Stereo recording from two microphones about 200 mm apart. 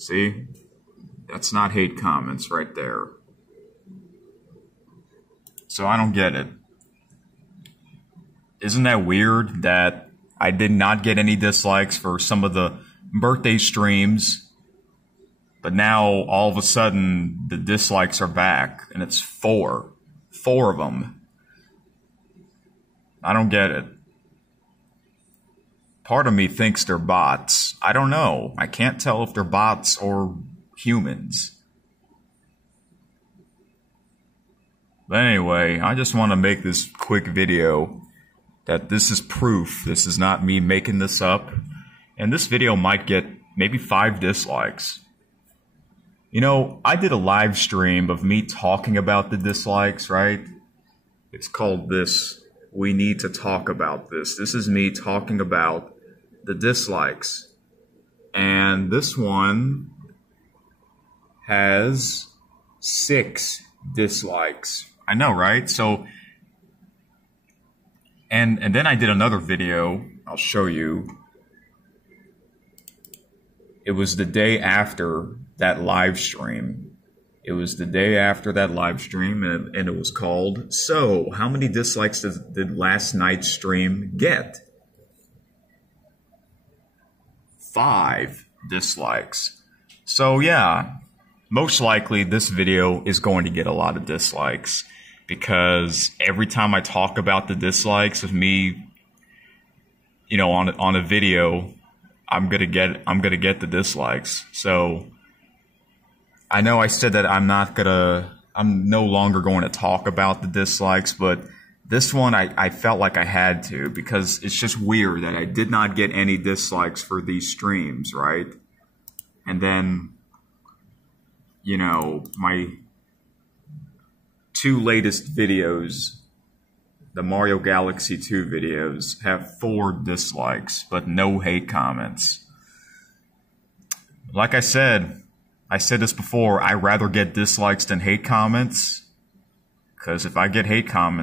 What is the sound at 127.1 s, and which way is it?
A man's voice, centre (ahead or behind).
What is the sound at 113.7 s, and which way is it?
Speech, centre (ahead or behind).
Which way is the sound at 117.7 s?
5° left (ahead or behind).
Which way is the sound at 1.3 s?
Centre (ahead or behind).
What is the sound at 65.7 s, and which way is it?
Speech, centre (ahead or behind).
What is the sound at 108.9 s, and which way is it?
Speech, 40° left (ahead or behind).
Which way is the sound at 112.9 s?
15° left (ahead or behind).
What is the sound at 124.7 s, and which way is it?
Speech, centre (ahead or behind).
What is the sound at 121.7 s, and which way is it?
Speech, 10° left (ahead or behind).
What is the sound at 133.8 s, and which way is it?
Speech, centre (ahead or behind).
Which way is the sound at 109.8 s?
Centre (ahead or behind).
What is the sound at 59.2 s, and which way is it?
Speech, centre (ahead or behind).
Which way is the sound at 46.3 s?
15° right (ahead or behind).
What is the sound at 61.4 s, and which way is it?
Speech, 65° left (ahead or behind).